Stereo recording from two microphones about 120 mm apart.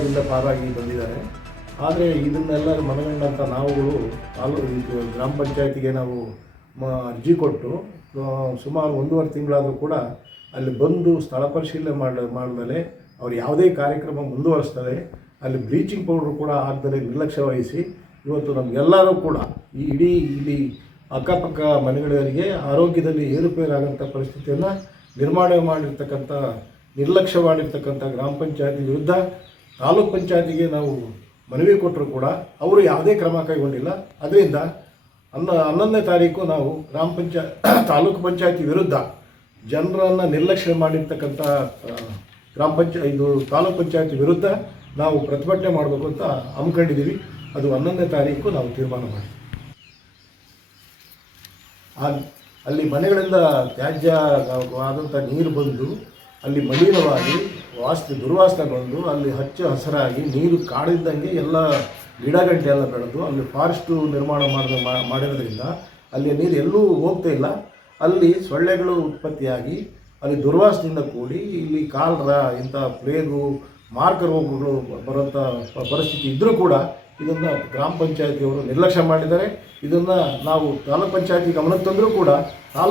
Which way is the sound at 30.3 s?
40° right (ahead or behind).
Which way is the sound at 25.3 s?
35° right (ahead or behind).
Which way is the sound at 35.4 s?
30° right (ahead or behind).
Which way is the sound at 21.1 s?
40° right (ahead or behind).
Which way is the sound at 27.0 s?
35° right (ahead or behind).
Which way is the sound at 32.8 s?
35° right (ahead or behind).